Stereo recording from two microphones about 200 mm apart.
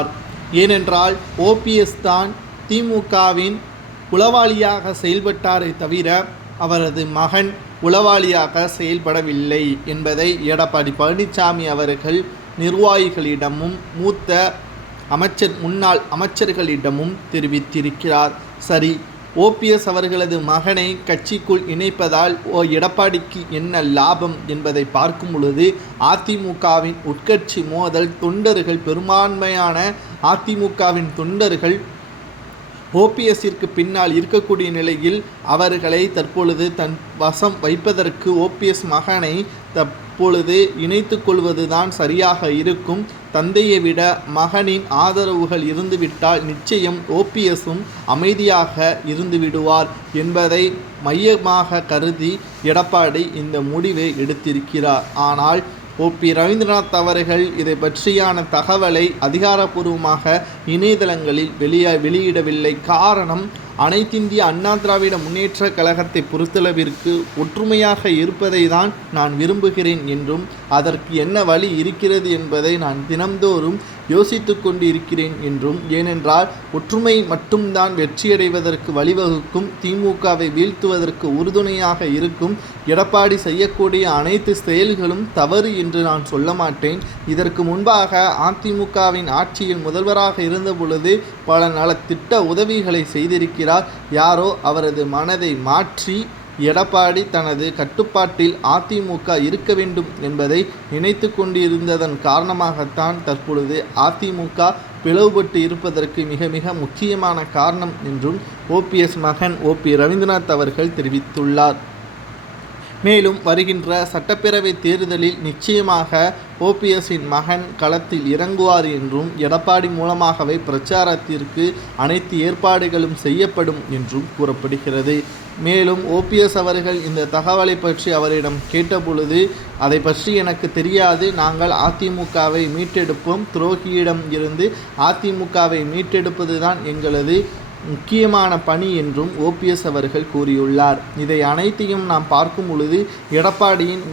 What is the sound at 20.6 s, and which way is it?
Speech, 30° right (ahead or behind).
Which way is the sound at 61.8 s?
30° right (ahead or behind).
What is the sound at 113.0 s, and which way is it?
A man's voice, 30° right (ahead or behind).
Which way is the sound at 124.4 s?
25° right (ahead or behind).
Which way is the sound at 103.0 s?
25° right (ahead or behind).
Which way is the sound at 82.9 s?
25° right (ahead or behind).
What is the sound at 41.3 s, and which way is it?
A man's voice, 25° right (ahead or behind).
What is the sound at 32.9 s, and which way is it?
Speech, 30° right (ahead or behind).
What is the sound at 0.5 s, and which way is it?
A man's voice, 30° right (ahead or behind).